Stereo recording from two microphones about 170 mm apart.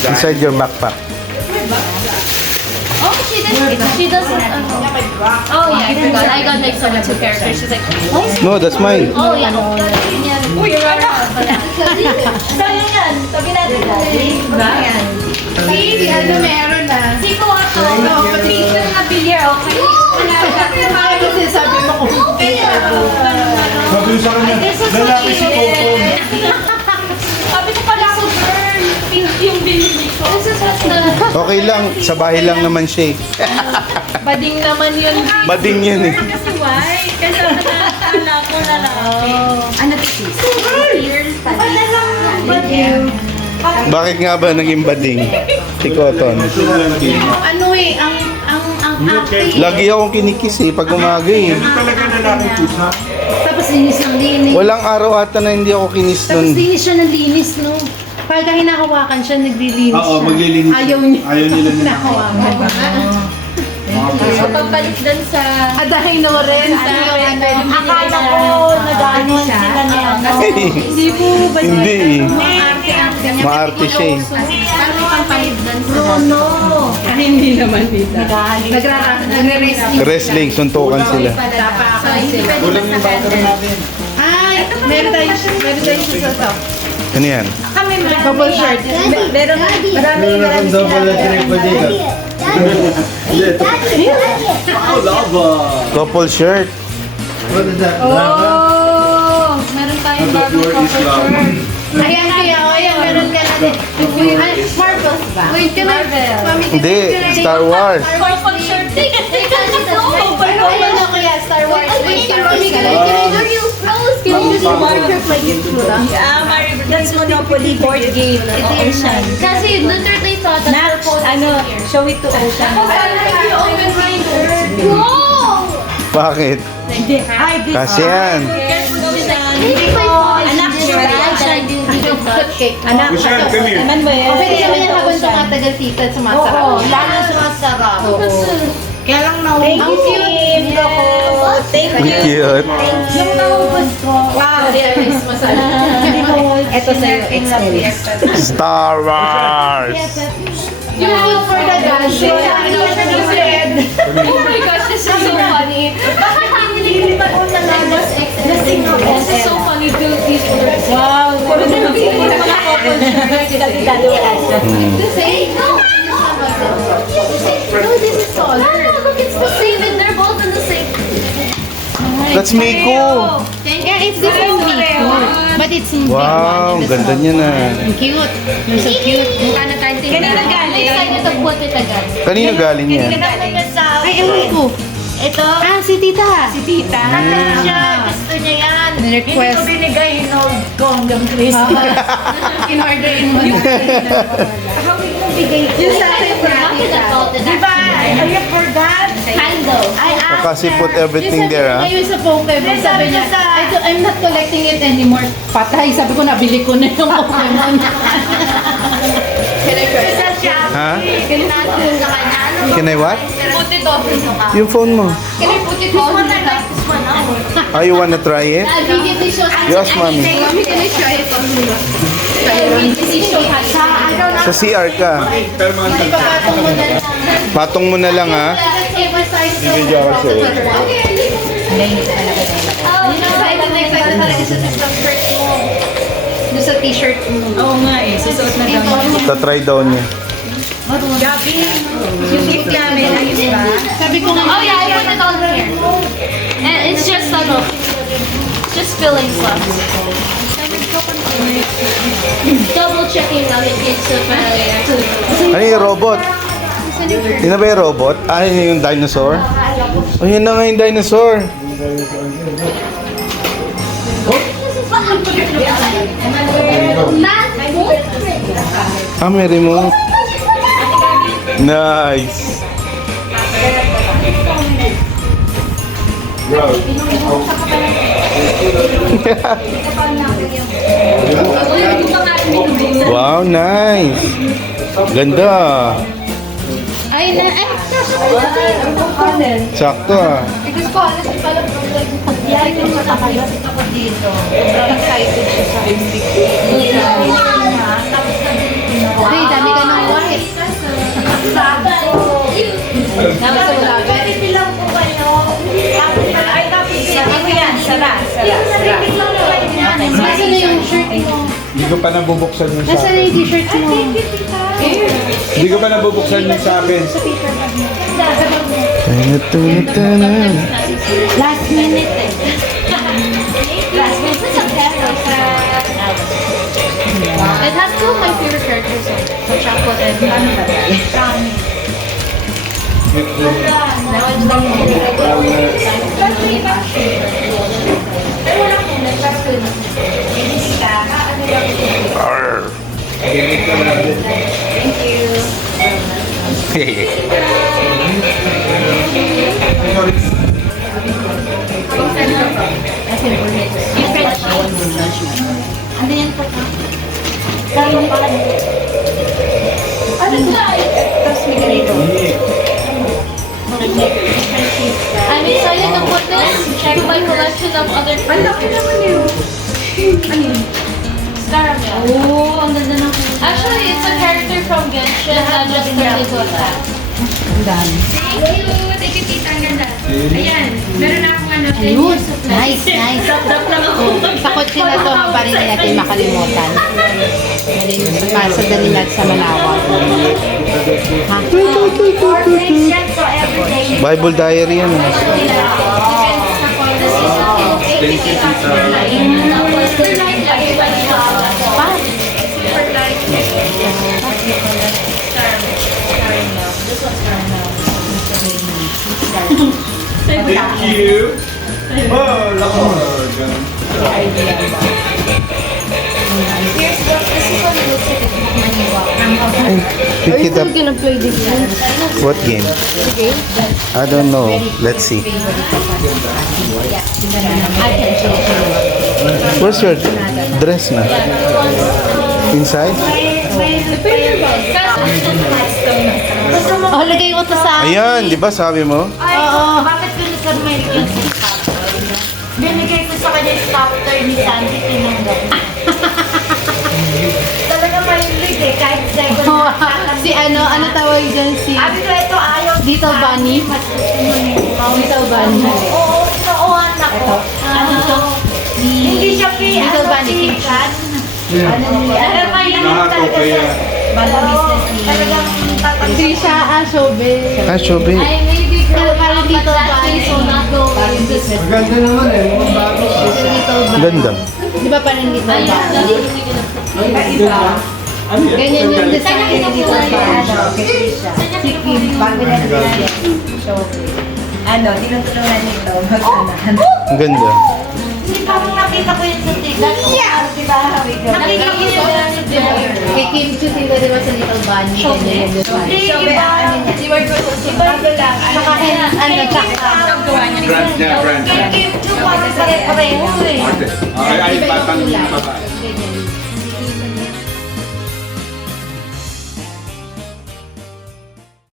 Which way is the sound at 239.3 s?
15° right (ahead or behind).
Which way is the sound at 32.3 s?
5° left (ahead or behind).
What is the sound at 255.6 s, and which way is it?
Speech, 15° right (ahead or behind).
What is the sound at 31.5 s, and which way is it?
A man's voice, 20° left (ahead or behind).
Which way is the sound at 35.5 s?
Centre (ahead or behind).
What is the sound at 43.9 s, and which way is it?
Speech, centre (ahead or behind).